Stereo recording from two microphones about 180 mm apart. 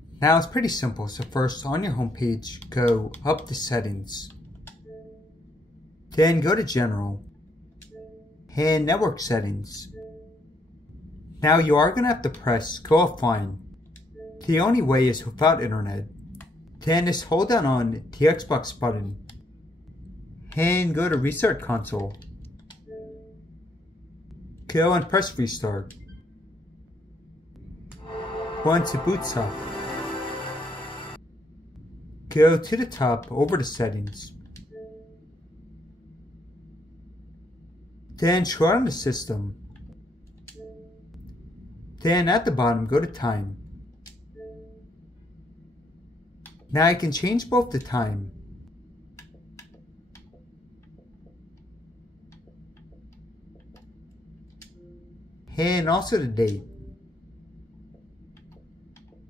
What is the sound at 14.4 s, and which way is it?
Speech, 20° left (ahead or behind).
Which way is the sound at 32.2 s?
25° left (ahead or behind).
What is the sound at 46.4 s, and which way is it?
Speech, 20° left (ahead or behind).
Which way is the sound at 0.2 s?
20° left (ahead or behind).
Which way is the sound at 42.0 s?
25° left (ahead or behind).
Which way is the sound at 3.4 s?
20° left (ahead or behind).